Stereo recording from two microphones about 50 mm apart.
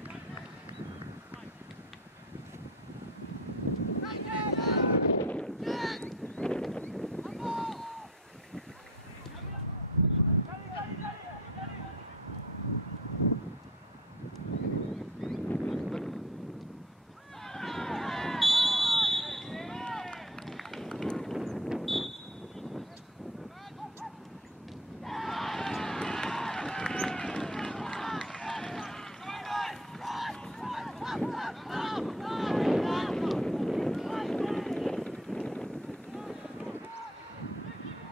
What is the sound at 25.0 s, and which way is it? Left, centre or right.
Run, centre.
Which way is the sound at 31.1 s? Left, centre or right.
Centre.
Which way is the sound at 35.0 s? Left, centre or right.
Centre.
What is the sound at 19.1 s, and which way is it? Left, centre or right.
Run, centre.